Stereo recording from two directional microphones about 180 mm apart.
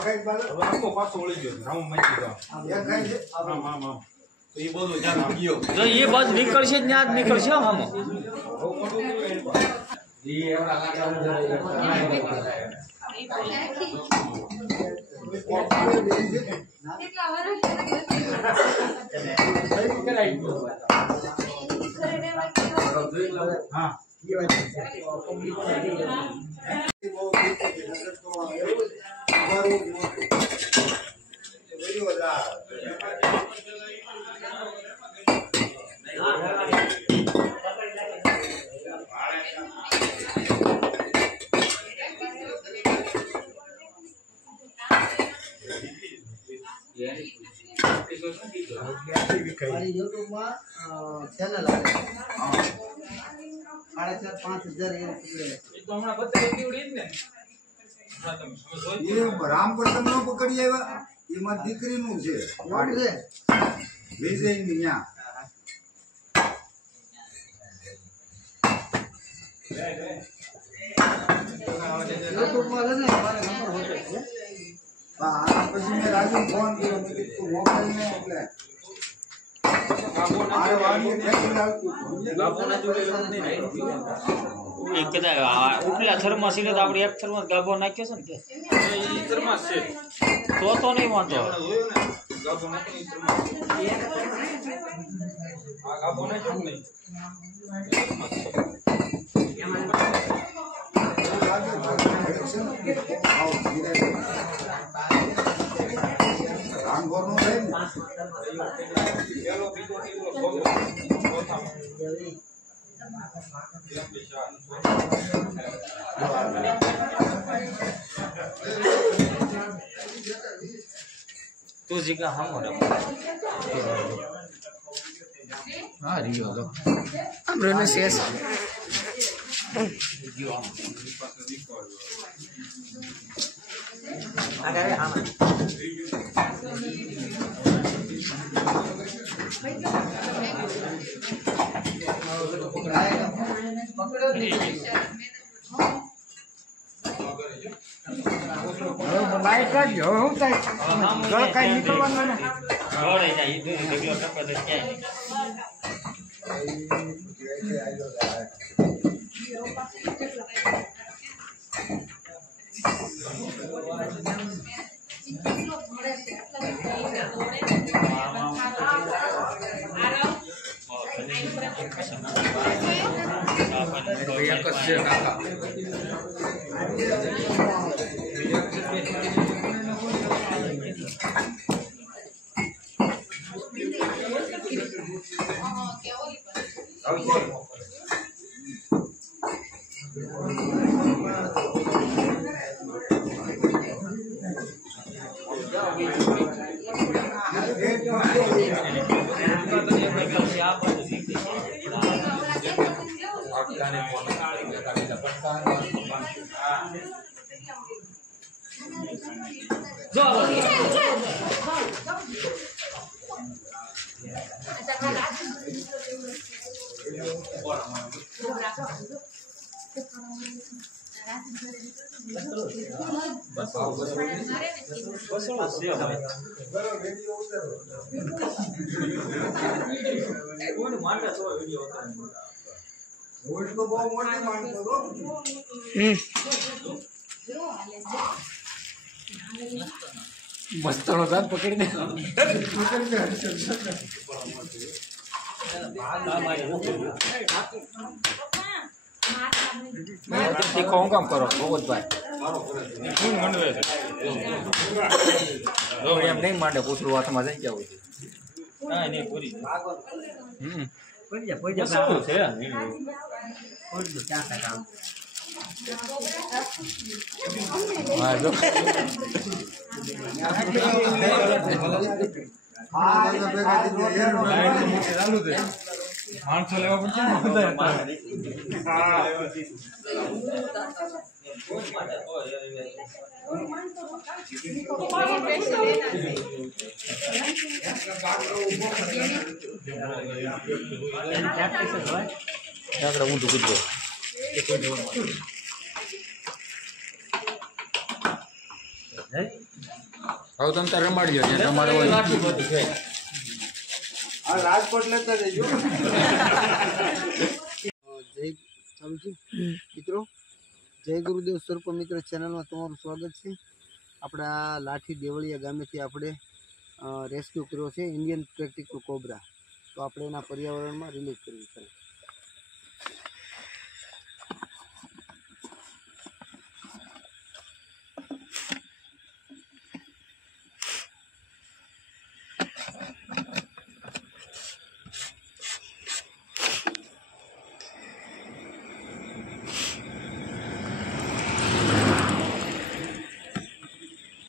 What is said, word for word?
કઈ બાલ હવે આખો પાછો ઓળી ગયો નામ માચી દો એક કઈ છે આમ આમ આમ તો એ બોલો જ્યાં ગયો જો એ બસ નીકળશે ત્યાં જ નીકળશે આમ ઈ એવડા લાગાવ કેટલા વરસ કરાઈ ગયો હા ये बात है वो तो हमारो वीडियो वाला हमारी यूट्यूब में चैनल है साढ़े चार पाँच हजार ये तो हमारा बच्चे की उड़ी ने ये राम प्रथम नो पकड़ी आवा ये मार दीकरी नु छे वाडी रे विजय ની ન્યા यूट्यूब में है ने हमारे नंबर होते हैं हां પછી મે રાજુ ફોન કર્યો મે કીધું મોબાઈલ ને એટલે आरे वाली टेक्निकल गाबोना जोड़ेलो नहीं एक कदा उपला थर्मस ile તો આપણે એક થર્મસ ગાબો નાખ્યો છે ને કે ઈ થર્મસ છે તો તો નહીં વાંધો જોયો ને ગાબો નાખી થર્મસ આ ગાબો નાખ્યો નહીં કામ કરવાનું છે चलो बीजो टीमो सोलो चौथा एक विशाल तू जी का हम हो हां रियो तो हमरो ने शेष अरे हां लाइट का जो होता है घर का निकलवाना ना छोड़ जा इधर देखलो टपा दे क्या एक છે કાકા मस्त पकड़ी दे तीखो हूँ काम करो बहुत भाई एम नहीं मांडे पूछलू हाथ में जाए क्या नहीं पूरी माणसो लेवा पड़े ऊँधू कूदो હવે તમે તારે રમાડજો તમારે આ રાજકોટ લેતા જજો જય સમજી મિત્રો જય ગુરુદેવ સ્વરૂપ મિત્ર ચેનલમાં તમારું સ્વાગત છે। આપણે આ લાઠી દેવળિયા ગામેથી આપણે રેસ્ક્યુ કર્યો છે ઇન્ડિયન પ્રેક્ટિકલ કોબ્રા, તો આપણે એના પર્યાવરણમાં રિલીઝ કરવી છે।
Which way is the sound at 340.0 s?
50° left (ahead or behind).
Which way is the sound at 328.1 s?
10° right (ahead or behind).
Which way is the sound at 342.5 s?
55° right (ahead or behind).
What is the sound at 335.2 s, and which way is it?
Rub, 70° right (ahead or behind).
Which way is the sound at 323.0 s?
10° right (ahead or behind).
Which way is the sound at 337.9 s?
45° left (ahead or behind).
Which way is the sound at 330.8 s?
5° right (ahead or behind).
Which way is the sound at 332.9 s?
35° right (ahead or behind).